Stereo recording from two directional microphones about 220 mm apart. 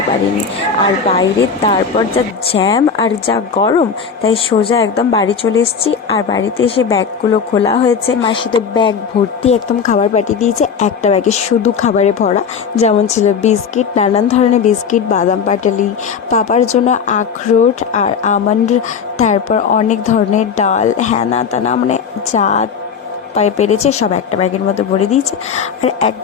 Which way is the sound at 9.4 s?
30° left (ahead or behind).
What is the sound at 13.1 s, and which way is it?
A woman's voice, 30° left (ahead or behind).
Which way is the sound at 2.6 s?
15° left (ahead or behind).